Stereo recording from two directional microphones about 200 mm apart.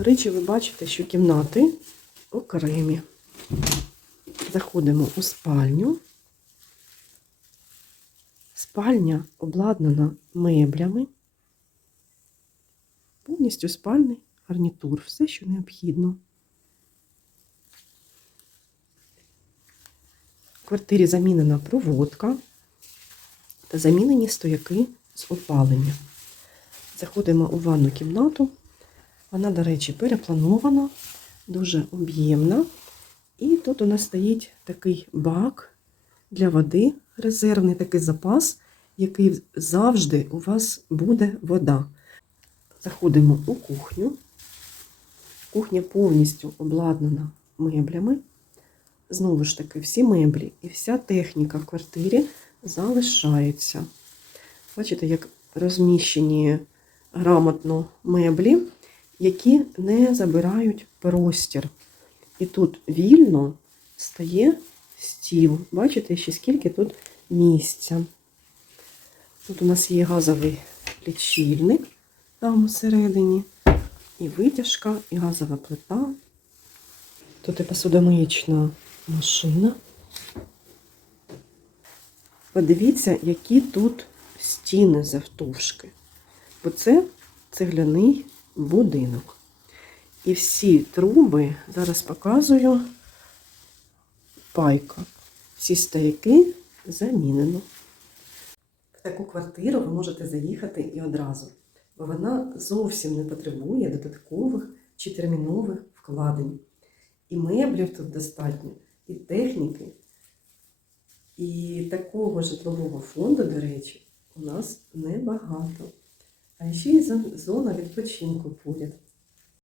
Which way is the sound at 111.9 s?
10° right (ahead or behind).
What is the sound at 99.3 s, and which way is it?
Speech, 10° right (ahead or behind).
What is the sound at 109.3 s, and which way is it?
Speech, 10° right (ahead or behind).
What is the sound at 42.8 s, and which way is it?
Speech, 10° right (ahead or behind).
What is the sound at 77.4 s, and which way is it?
Speech, 20° right (ahead or behind).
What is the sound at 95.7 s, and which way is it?
Speech, 25° right (ahead or behind).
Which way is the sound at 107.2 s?
10° right (ahead or behind).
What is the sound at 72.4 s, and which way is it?
Speech, 15° left (ahead or behind).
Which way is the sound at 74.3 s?
Centre (ahead or behind).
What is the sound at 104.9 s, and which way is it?
Speech, 10° right (ahead or behind).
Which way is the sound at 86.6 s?
10° right (ahead or behind).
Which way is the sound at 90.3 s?
5° right (ahead or behind).